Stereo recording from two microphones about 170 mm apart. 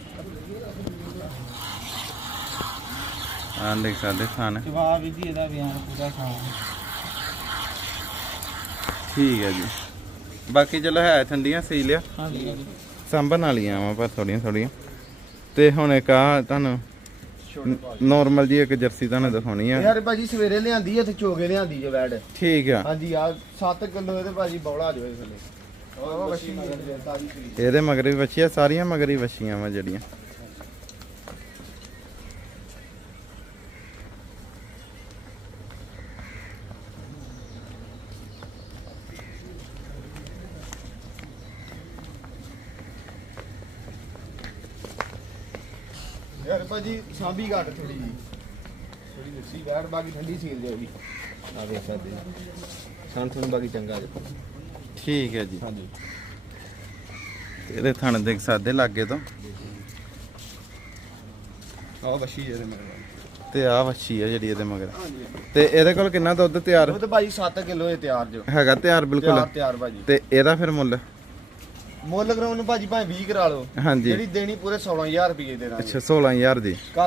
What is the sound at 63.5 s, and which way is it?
A man's voice, 15° right (ahead or behind).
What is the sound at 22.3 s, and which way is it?
Speech, 15° right (ahead or behind).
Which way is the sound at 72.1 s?
Centre (ahead or behind).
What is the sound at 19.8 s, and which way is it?
Speech, 10° left (ahead or behind).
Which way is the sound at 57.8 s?
Centre (ahead or behind).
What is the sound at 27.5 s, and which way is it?
Speech, 15° right (ahead or behind).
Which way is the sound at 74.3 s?
Centre (ahead or behind).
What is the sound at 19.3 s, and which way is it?
Speech, 15° right (ahead or behind).